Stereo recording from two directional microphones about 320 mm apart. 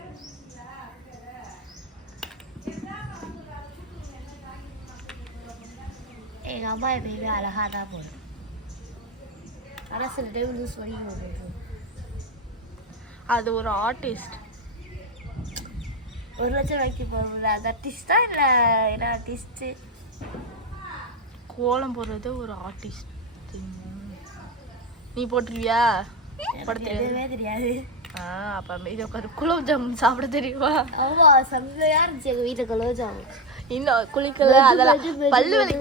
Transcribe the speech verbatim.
எங்க அம்மா எப்பயுமே அழகா தான் போடும். ஆனா சில டைம் லூஸ் பண்ணி போடும். அது ஒரு ஆர்டிஸ்ட். ஒரு லட்சம் ரூபாய்க்கு போடுறது அது ஆர்டிஸ்டா இல்லை என்ன ஆர்டிஸ்ட்? கோலம் போடுறது ஒரு ஆர்டிஸ்ட். நீ போட்டுருவியா? எதுவுமே தெரியாது. ஆ அப்போ இது உட்காந்து குலோப் ஜாமுன் சாப்பிட தெரியுமா? ஆமா செம்மையா இருந்துச்சு எங்கள் வீட்டில் குலோப் ஜாமுன். இன்னும் குளிக்கல அதெல்லாம் பல்லு வலி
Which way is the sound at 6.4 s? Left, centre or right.
Right.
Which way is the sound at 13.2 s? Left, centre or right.
Centre.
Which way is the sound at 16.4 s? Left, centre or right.
Right.